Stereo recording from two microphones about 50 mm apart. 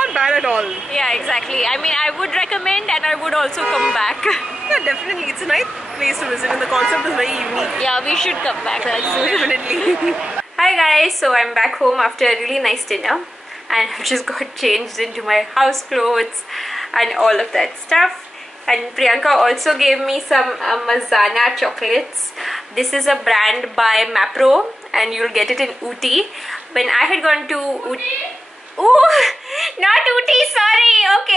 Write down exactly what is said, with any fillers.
Not bad at all. Yeah, exactly. I mean, I would recommend and I would also come back. Yeah, definitely. It's a nice place to visit and the concept is very unique. Yeah, we should come back. Definitely. Hi guys, so I'm back home after a really nice dinner and I've just got changed into my house clothes and all of that stuff. And Priyanka also gave me some uh, Mazana chocolates. This is a brand by Mapro and you'll get it in Ooty. When I had gone to Ooty, oh, not Ooty, sorry, okay.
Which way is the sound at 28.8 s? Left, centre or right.
Centre.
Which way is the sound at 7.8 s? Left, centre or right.
Centre.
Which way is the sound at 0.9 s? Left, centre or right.
Centre.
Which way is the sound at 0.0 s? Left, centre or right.
Centre.